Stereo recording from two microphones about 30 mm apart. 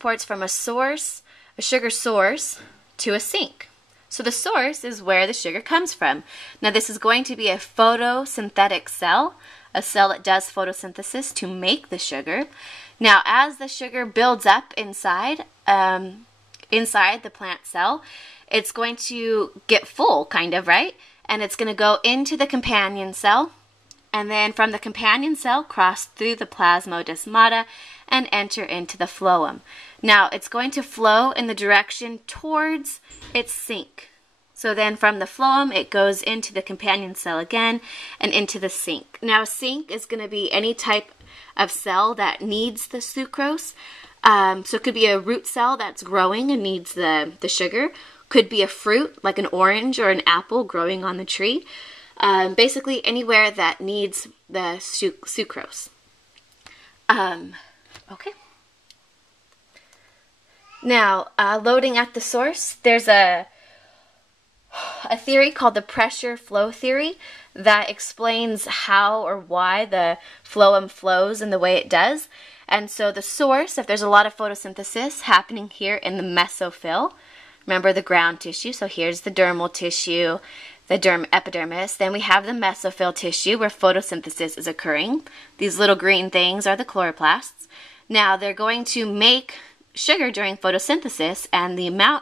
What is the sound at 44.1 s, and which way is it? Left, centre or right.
A woman's voice, centre.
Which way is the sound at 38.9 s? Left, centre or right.
Centre.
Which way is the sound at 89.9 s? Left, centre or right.
Centre.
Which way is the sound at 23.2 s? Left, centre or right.
Centre.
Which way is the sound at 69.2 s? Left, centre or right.
Centre.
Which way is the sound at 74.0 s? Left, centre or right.
Centre.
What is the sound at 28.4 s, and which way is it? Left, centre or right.
Speech, centre.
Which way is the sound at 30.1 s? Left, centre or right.
Centre.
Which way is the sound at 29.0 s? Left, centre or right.
Centre.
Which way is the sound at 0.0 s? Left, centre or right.
Centre.